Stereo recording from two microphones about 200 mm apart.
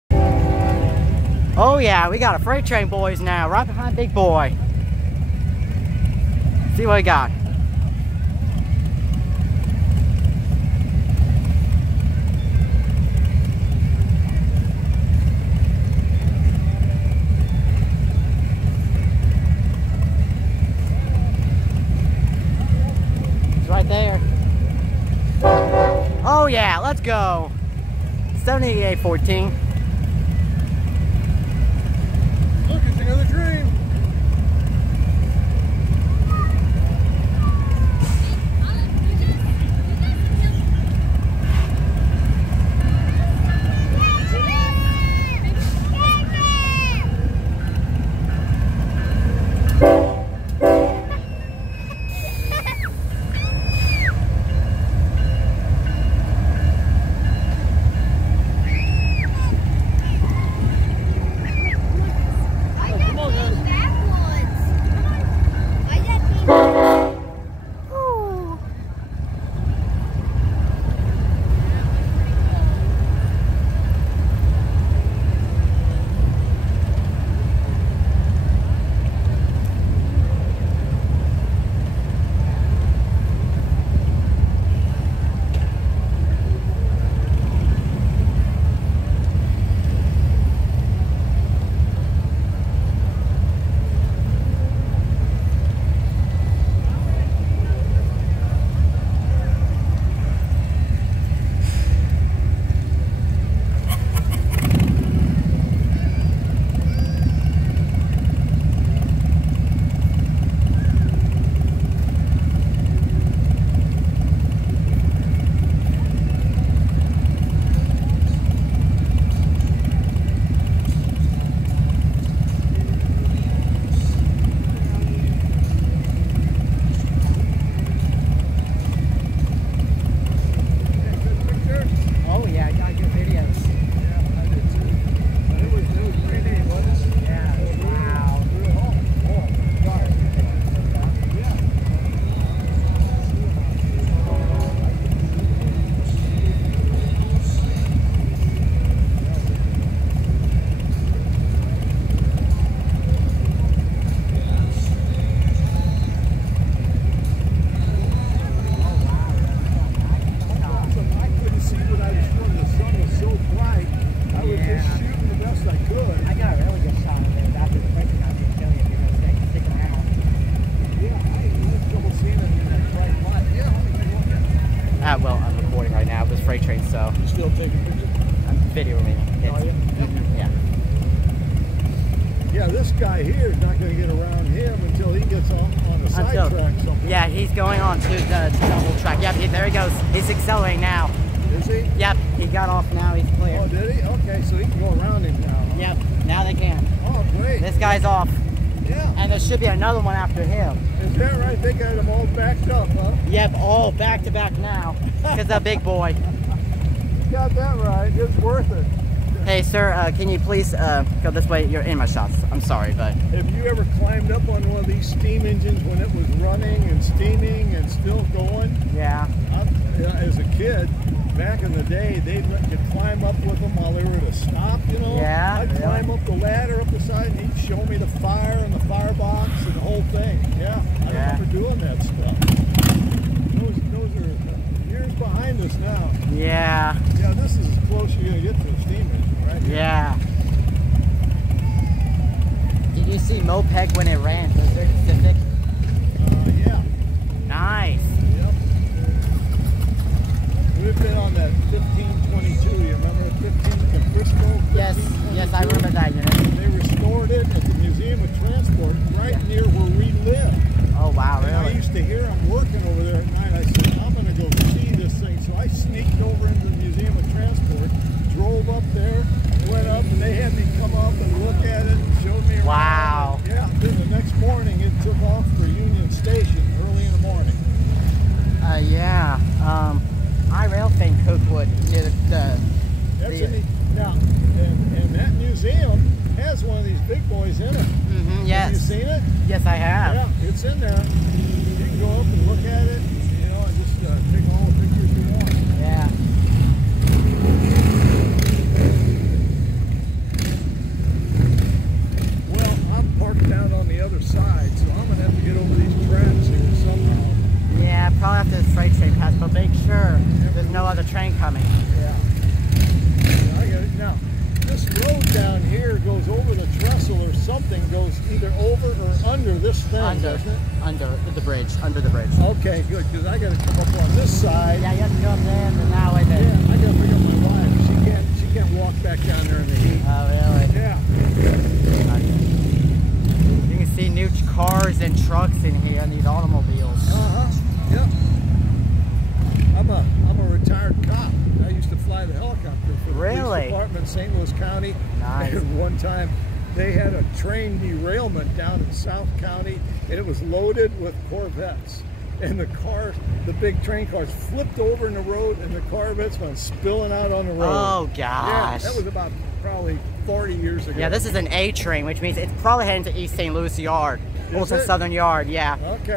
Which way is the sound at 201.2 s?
50° left (ahead or behind).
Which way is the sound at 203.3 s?
40° left (ahead or behind).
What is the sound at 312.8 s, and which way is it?
Vehicle, 50° right (ahead or behind).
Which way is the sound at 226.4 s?
45° left (ahead or behind).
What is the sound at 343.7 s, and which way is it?
Speech, 50° left (ahead or behind).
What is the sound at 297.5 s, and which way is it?
Vehicle, 50° right (ahead or behind).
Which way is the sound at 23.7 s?
25° left (ahead or behind).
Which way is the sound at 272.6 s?
5° left (ahead or behind).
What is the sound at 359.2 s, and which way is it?
Speech, 55° left (ahead or behind).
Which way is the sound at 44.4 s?
45° left (ahead or behind).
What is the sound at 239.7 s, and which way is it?
Speech, 5° left (ahead or behind).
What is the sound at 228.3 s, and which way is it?
Speech, 40° left (ahead or behind).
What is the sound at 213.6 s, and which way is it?
Speech, 50° left (ahead or behind).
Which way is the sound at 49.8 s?
10° right (ahead or behind).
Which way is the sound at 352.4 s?
50° left (ahead or behind).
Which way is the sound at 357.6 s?
5° left (ahead or behind).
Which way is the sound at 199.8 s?
5° right (ahead or behind).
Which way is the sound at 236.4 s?
10° left (ahead or behind).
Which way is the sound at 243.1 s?
15° left (ahead or behind).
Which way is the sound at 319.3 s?
45° left (ahead or behind).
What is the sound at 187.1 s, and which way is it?
Speech, 10° left (ahead or behind).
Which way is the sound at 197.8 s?
Centre (ahead or behind).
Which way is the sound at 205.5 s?
Centre (ahead or behind).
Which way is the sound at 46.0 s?
40° left (ahead or behind).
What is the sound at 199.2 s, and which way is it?
Speech, 20° right (ahead or behind).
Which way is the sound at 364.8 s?
10° left (ahead or behind).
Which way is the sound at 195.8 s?
35° left (ahead or behind).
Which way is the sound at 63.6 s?
50° left (ahead or behind).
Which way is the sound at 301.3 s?
50° right (ahead or behind).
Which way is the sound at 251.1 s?
40° left (ahead or behind).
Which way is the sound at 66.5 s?
5° right (ahead or behind).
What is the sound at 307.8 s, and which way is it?
Vehicle, 15° left (ahead or behind).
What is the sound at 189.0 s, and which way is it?
Speech, 5° left (ahead or behind).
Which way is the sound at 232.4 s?
10° right (ahead or behind).